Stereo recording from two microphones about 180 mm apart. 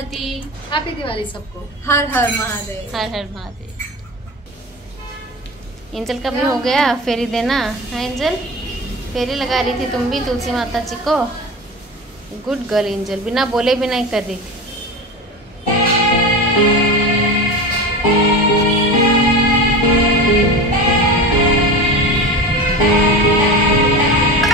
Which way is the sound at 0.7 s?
25° left (ahead or behind).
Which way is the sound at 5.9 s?
Centre (ahead or behind).